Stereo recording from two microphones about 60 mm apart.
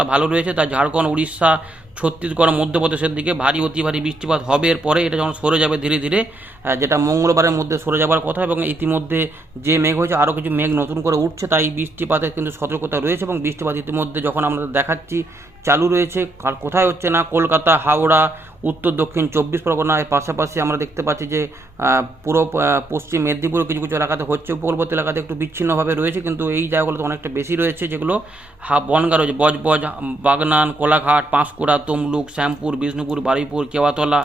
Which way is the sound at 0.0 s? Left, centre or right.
Centre.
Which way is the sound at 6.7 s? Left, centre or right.
Right.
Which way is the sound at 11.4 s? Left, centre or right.
Right.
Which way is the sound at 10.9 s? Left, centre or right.
Right.